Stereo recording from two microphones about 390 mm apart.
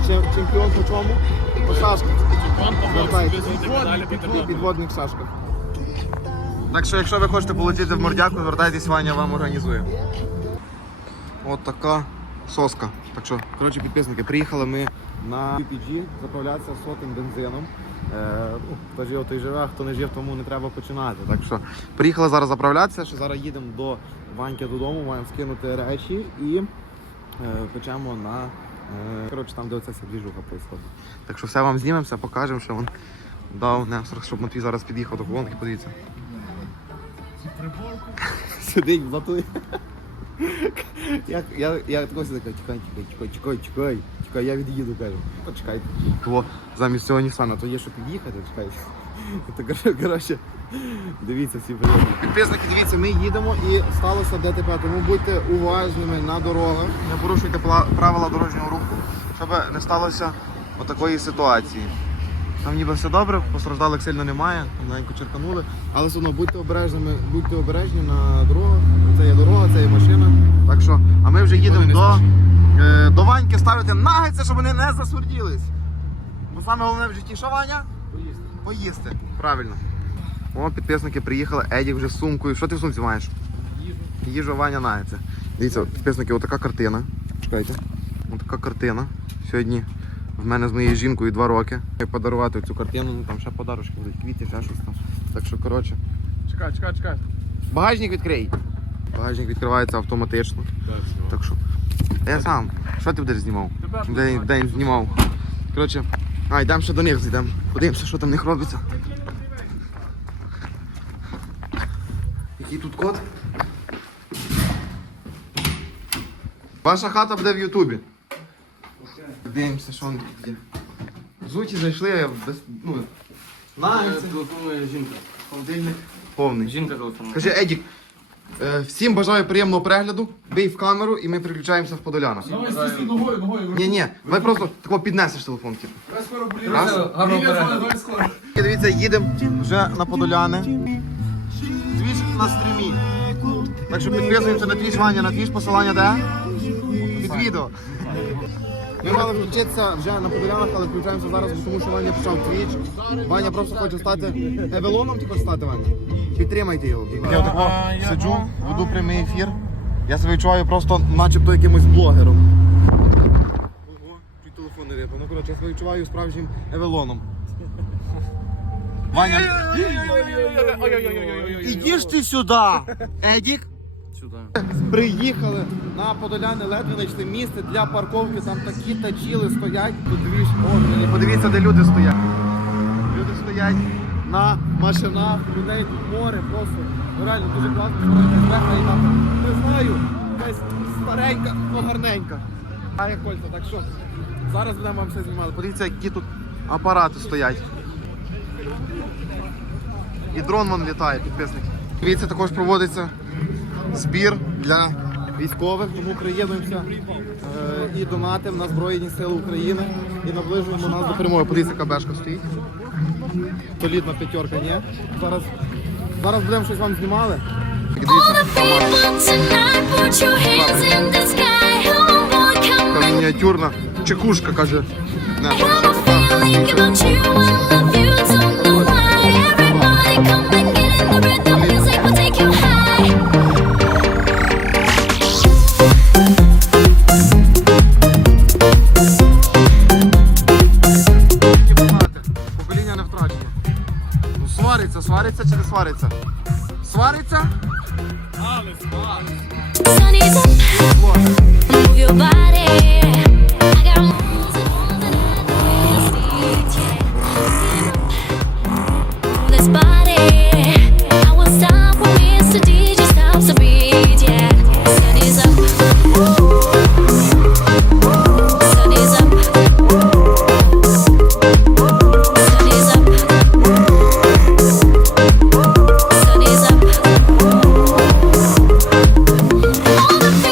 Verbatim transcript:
Чемпіон по чому? По шашках. Підводник, підводник шашках. Так що, якщо ви хочете полетіти в Мордяку, звертайтесь, Ваня вам організує. От така соска. Так що, коротше, підписники, приїхали ми на пі пі джі заправлятися сотим бензином. Е, ну, хто жив, той живе, хто не жив, тому не треба починати. Так що, приїхали зараз заправлятися, що зараз їдемо до Ваньки додому, маємо скинути речі і е, печемо на... Е, коротше, там, де оця вся двіжуха происходить. Так що все вам знімемо, все покажемо, що він дав Нестор, щоб Матвій зараз під'їхав до колонки, подивіться. Сидить, блатує. Я, я, я такого сюди кажу, чекай, чекай, чекай, чекай, чекай, я від'їду, кажу. То чекайте. Бо замість цього Ніссана, то є, що під'їхати, чекайте. То, коротше, дивіться всі прийоми. Підписники, дивіться, ми їдемо і сталося ДТП, тому будьте уважними на дорогах, не порушуйте правила дорожнього руху, щоб не сталося отакої ситуації. Там ніби все добре, постраждалих сильно немає, маленько черканули, але все одно будьте обережними, будьте обережні на дорогах. Це є дорога, це є машина. Так що, а ми вже їдемо до, е, до Ваньки ставити нагетси, щоб вони не засмерділись. Бо саме головне в житті, що, Ваня? Поїсти. Поїсти, правильно. О, підписники приїхали, Едік вже з сумкою. Що ти в сумці маєш? Їжу. Їжу, Ваня, нагетси. Дивіться, підписники, отака картина. Чекайте. Отака картина. Сьогодні в мене з моєю жінкою два роки. Подарувати цю картину, ну там ще подарочки будуть, квіти, ще щось там. Так що, коротше. Чекай, чекай, чекай. Багажник відкрий. Багажник відкривається автоматично. Так, так що. Я сам. Що ти будеш знімав? День, день знімав. Коротше, а, йдемо ще до них зійдемо. Подивимося, що там в них робиться. Який тут код? Ваша хата буде в Ютубі. Дивимося, що вони тут є. Взуті зайшли, без, ну, нагетси. Телефонує жінка. Холодильник повний. Жінка телефонує. Скажи, Едік, е, всім бажаю приємного перегляду, бий в камеру і ми переключаємося в Подоляна. Давай стисни ногою, ногою. Ні, ні, давай просто тако піднесеш телефон. Типу. Давай скоро боліємо. Гарного перегляду. Дивіться, їдемо вже на Подоляни. Твіч на стрімі. Так що підписуємося на твіч, Ваня, на твіч, посилання де? Під відео. Ми мали включитися вже на Подолянах, але включаємося зараз, тому що Ваня почав твіч. Ваня просто хоче стати Евелоном, ти хочеш стати, Ваня? Підтримайте його. Я отако сиджу, веду прямий ефір. Я себе відчуваю просто начебто якимось блогером. Ого, чуть телефон не випав. Ну, коротше, я себе відчуваю справжнім Евелоном. Ваня, ідиш ти сюди, Едік? Сюди. Приїхали на Подоляни, ледве знайшли місце для парковки, там такі тачіли стоять. Подивіться, о, подивіться, де люди стоять. Люди стоять на машинах, людей тут море, просто. Ну реально дуже класно, що вони злегка і там, не знаю, якась старенька, но гарненька. А як кольця, так що зараз будемо вам все знімати. Подивіться, які тут апарати стоять. І дрон вон літає, підписники. Дивіться, також проводиться збір для військових, тому приєднуємося е, і донатимо на Збройні Сили України і наближуємо нас до перемоги. Подивіться, яка бешка стоїть. Солідна п'ятерка, ні? Зараз, зараз будемо щось вам знімали. Така мініатюрна чекушка, каже. Не, свариться чи не свариться? Свариться? Але свариться.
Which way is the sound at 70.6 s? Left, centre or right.
Centre.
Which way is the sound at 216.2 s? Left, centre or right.
Centre.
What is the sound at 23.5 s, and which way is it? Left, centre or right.
Speech, centre.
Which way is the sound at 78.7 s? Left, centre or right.
Centre.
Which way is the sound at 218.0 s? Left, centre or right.
Centre.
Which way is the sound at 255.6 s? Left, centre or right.
Centre.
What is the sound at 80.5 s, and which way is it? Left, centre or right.
Speech, centre.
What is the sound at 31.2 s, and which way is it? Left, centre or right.
Speech, centre.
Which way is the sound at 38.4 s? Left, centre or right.
Left.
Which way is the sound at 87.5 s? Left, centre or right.
Centre.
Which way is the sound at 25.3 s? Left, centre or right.
Centre.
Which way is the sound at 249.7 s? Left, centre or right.
Centre.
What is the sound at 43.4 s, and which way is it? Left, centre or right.
Speech, centre.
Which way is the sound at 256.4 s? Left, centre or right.
Centre.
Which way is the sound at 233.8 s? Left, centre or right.
Centre.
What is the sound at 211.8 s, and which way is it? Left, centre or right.
Music, centre.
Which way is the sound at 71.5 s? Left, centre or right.
Right.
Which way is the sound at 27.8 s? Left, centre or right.
Centre.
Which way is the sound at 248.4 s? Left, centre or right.
Centre.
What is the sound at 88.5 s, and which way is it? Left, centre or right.
Speech, centre.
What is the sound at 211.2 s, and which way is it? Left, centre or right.
Speech, left.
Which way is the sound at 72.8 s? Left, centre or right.
Centre.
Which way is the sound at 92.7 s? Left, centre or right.
Centre.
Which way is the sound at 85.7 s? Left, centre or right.
Centre.